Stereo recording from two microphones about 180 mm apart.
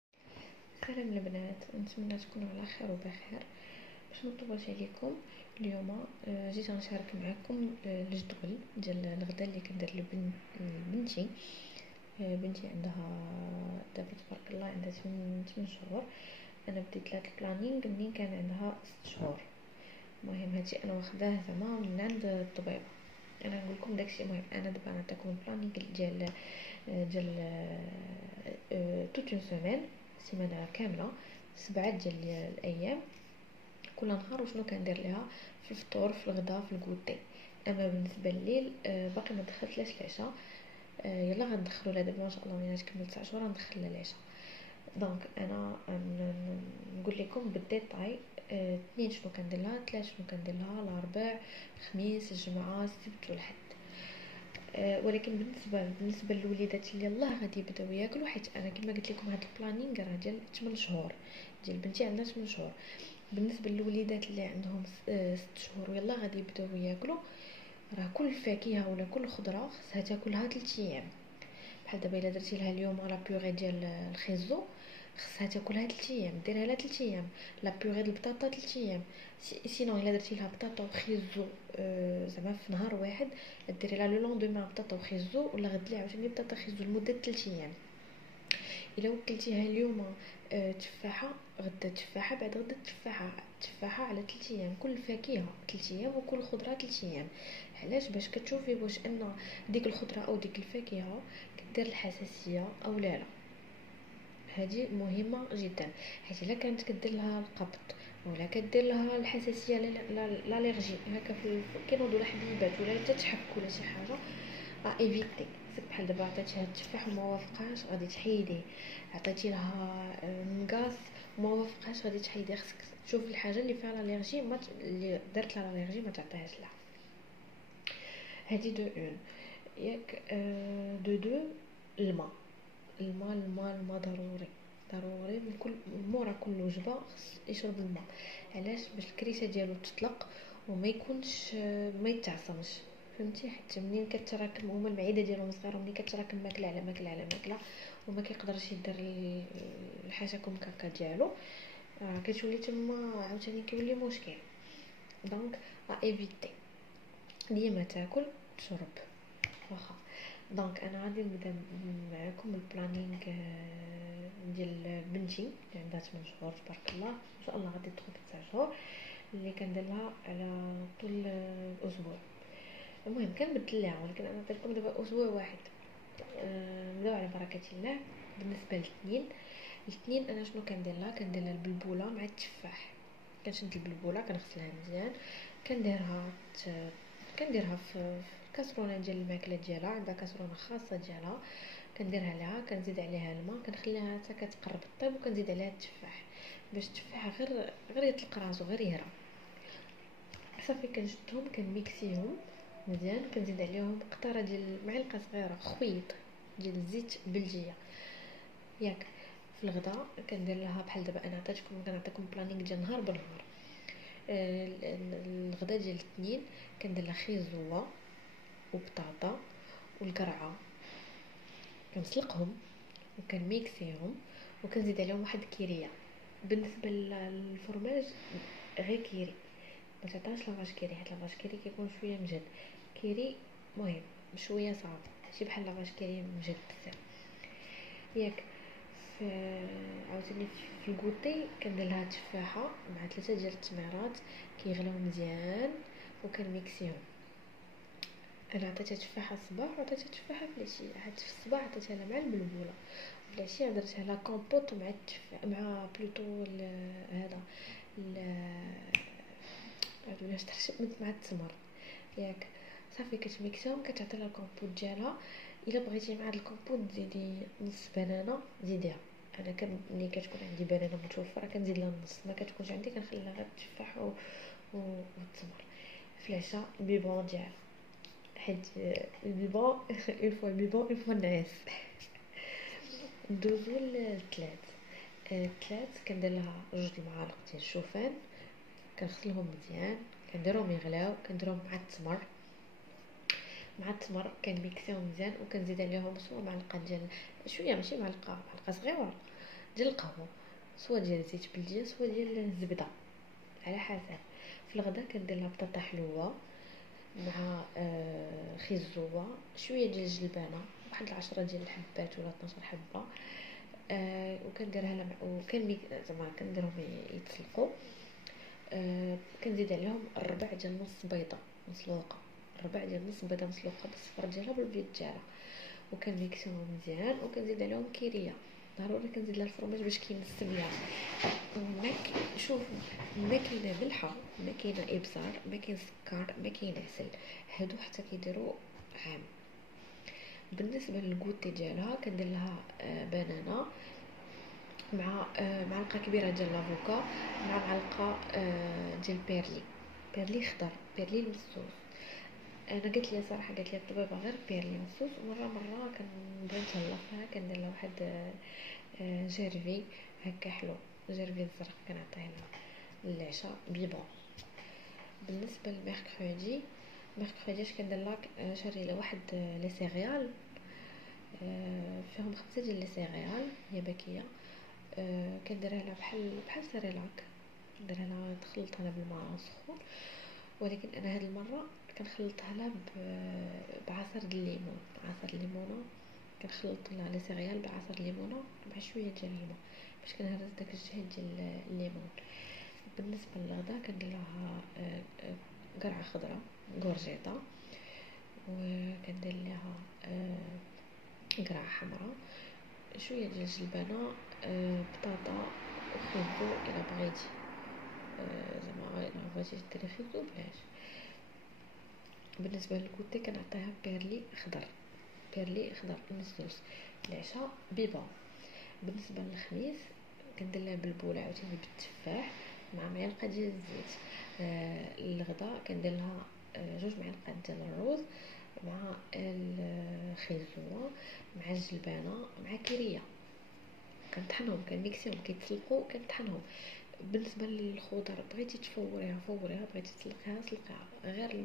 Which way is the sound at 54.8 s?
45° left (ahead or behind).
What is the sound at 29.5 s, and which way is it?
A woman's voice, 45° left (ahead or behind).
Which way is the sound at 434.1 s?
55° left (ahead or behind).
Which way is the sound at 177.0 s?
45° left (ahead or behind).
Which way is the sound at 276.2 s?
45° left (ahead or behind).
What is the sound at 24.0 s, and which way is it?
A woman's voice, 50° left (ahead or behind).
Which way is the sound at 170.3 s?
45° left (ahead or behind).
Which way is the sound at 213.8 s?
55° left (ahead or behind).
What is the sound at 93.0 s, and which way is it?
A woman's voice, 55° left (ahead or behind).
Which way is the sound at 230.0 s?
45° left (ahead or behind).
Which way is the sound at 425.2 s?
55° left (ahead or behind).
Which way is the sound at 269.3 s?
50° left (ahead or behind).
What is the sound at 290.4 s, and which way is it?
Speech, 55° left (ahead or behind).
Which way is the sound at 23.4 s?
50° left (ahead or behind).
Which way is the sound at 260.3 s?
55° left (ahead or behind).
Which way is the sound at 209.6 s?
50° left (ahead or behind).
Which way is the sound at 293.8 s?
45° left (ahead or behind).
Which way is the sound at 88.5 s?
50° left (ahead or behind).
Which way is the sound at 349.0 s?
55° left (ahead or behind).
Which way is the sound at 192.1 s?
50° left (ahead or behind).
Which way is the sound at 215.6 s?
55° left (ahead or behind).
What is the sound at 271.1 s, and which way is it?
Speech, 45° left (ahead or behind).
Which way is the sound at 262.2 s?
55° left (ahead or behind).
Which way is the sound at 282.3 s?
50° left (ahead or behind).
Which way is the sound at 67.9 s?
55° left (ahead or behind).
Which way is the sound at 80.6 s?
50° left (ahead or behind).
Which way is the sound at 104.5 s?
60° left (ahead or behind).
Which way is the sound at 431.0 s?
50° left (ahead or behind).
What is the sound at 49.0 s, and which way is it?
Speech, 55° left (ahead or behind).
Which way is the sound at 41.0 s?
55° left (ahead or behind).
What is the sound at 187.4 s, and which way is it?
A woman's voice, 60° left (ahead or behind).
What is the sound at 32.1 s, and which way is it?
A woman's voice, 50° left (ahead or behind).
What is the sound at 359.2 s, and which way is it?
Speech, 55° left (ahead or behind).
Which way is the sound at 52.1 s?
50° left (ahead or behind).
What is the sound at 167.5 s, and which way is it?
A woman's voice, 45° left (ahead or behind).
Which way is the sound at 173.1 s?
45° left (ahead or behind).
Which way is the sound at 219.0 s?
55° left (ahead or behind).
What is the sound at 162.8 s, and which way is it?
A woman's voice, 45° left (ahead or behind).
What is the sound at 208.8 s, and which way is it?
A woman's voice, 55° left (ahead or behind).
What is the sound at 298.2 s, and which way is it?
Speech, 55° left (ahead or behind).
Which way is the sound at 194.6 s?
60° left (ahead or behind).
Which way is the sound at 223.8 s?
55° left (ahead or behind).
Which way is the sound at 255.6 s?
50° left (ahead or behind).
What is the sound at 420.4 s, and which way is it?
Speech, 50° left (ahead or behind).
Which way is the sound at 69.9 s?
55° left (ahead or behind).